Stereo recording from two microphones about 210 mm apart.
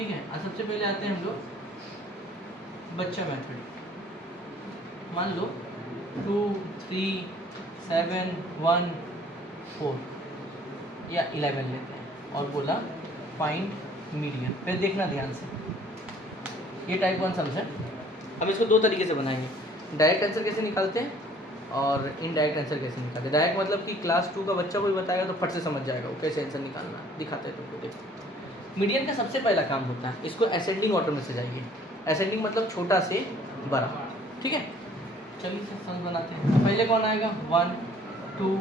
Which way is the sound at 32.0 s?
15° left (ahead or behind).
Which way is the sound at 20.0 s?
15° left (ahead or behind).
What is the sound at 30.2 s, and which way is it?
Speech, 20° left (ahead or behind).